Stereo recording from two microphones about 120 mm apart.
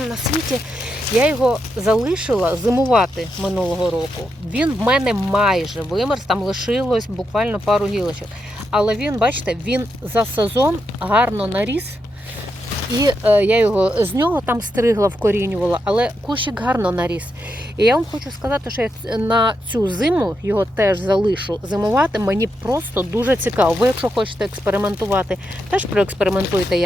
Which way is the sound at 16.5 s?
15° right (ahead or behind).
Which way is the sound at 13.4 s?
15° right (ahead or behind).